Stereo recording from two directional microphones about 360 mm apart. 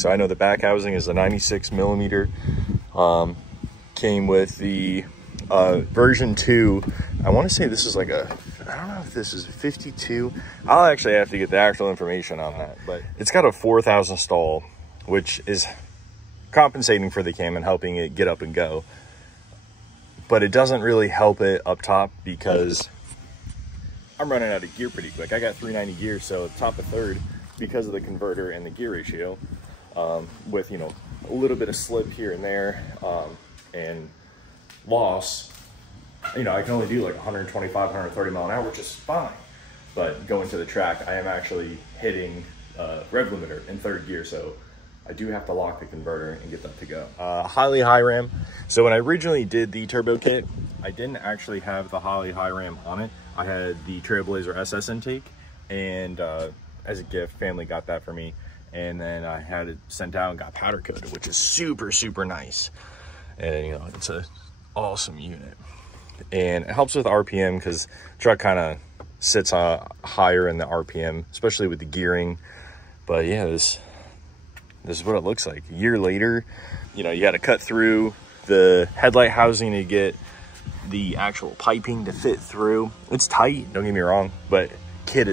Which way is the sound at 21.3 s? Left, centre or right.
Centre.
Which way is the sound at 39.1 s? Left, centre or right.
Centre.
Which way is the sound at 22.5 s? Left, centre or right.
Left.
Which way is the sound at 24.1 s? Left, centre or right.
Centre.